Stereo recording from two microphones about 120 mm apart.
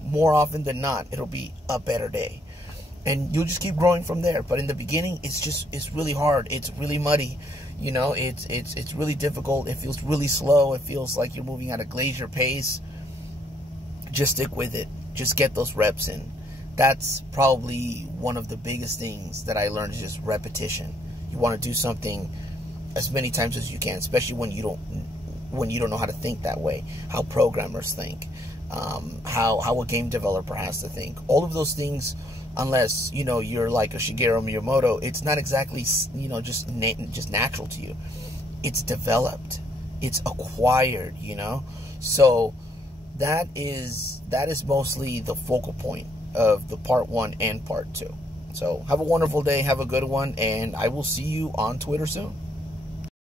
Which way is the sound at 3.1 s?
25° right (ahead or behind).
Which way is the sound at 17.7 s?
25° right (ahead or behind).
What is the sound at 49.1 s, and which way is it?
Speech, 20° right (ahead or behind).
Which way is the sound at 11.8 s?
20° right (ahead or behind).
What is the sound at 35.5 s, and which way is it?
Speech, 25° right (ahead or behind).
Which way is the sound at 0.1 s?
20° right (ahead or behind).